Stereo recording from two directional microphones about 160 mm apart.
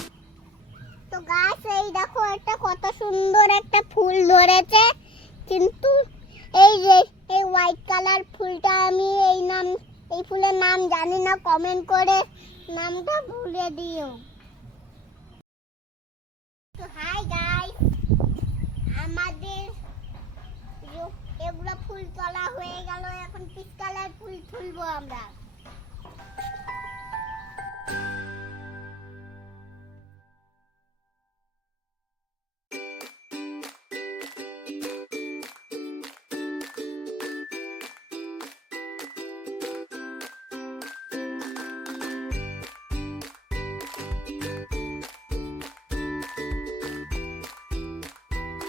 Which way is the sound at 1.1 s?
15° left (ahead or behind).